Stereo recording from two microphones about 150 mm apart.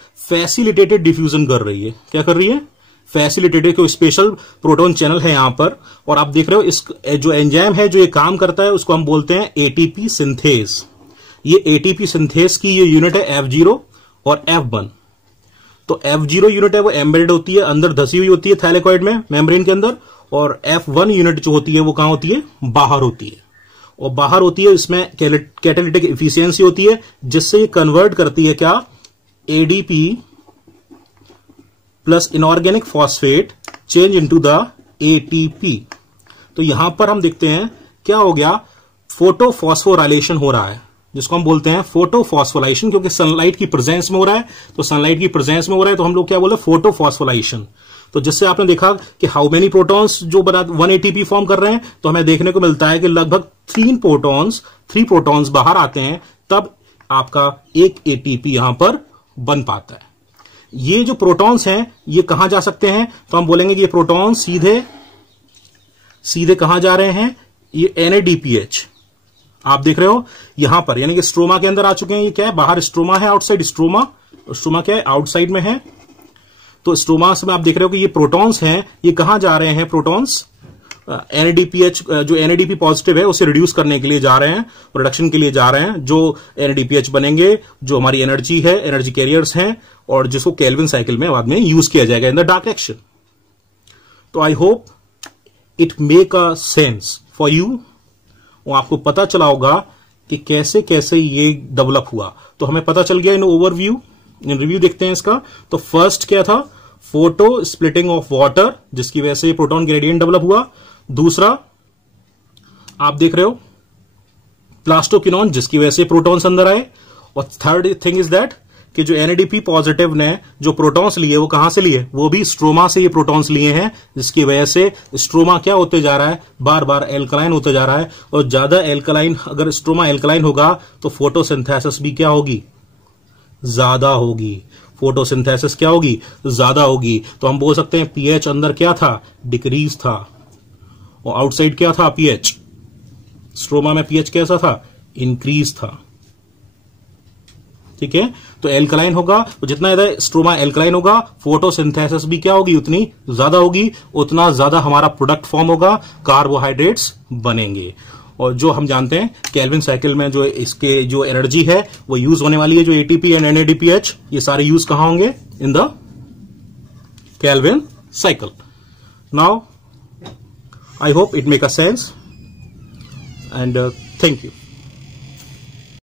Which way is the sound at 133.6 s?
30° left (ahead or behind).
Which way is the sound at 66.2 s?
30° left (ahead or behind).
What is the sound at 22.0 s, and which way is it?
Speech, 30° left (ahead or behind).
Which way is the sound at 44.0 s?
40° left (ahead or behind).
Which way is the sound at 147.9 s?
35° left (ahead or behind).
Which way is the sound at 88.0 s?
30° left (ahead or behind).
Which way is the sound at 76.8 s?
30° left (ahead or behind).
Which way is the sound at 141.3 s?
35° left (ahead or behind).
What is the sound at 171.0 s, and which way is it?
Speech, 25° left (ahead or behind).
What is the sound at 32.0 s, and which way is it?
Speech, 30° left (ahead or behind).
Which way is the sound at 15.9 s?
30° left (ahead or behind).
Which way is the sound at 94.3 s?
30° left (ahead or behind).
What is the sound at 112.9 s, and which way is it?
Speech, 30° left (ahead or behind).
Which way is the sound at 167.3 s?
30° left (ahead or behind).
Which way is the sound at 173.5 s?
30° left (ahead or behind).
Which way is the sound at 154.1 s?
30° left (ahead or behind).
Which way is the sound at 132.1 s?
35° left (ahead or behind).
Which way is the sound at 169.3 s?
30° left (ahead or behind).